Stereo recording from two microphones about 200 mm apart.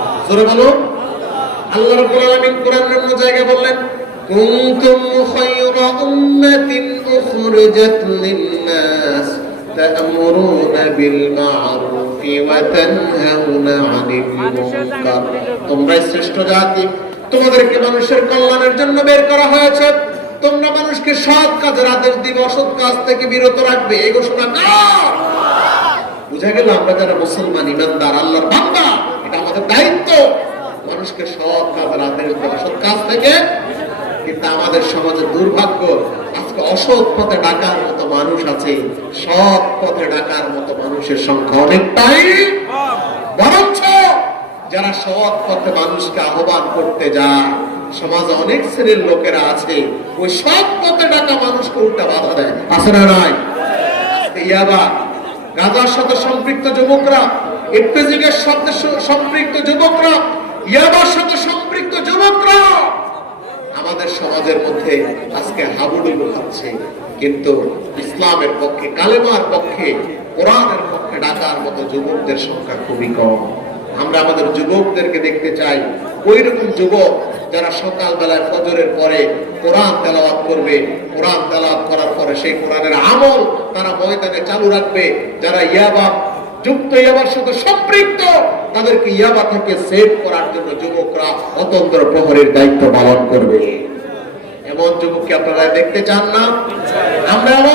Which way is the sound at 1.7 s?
55° left (ahead or behind).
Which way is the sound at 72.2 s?
55° left (ahead or behind).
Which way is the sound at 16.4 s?
55° left (ahead or behind).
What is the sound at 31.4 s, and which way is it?
A man's voice, 55° left (ahead or behind).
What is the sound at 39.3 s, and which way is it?
A woman's voice, 55° left (ahead or behind).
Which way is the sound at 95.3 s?
55° left (ahead or behind).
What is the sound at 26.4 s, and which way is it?
A man's voice, 55° left (ahead or behind).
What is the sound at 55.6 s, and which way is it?
A woman's voice, 55° left (ahead or behind).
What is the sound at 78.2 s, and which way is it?
A man's voice, 55° left (ahead or behind).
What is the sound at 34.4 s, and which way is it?
A man's voice, 55° left (ahead or behind).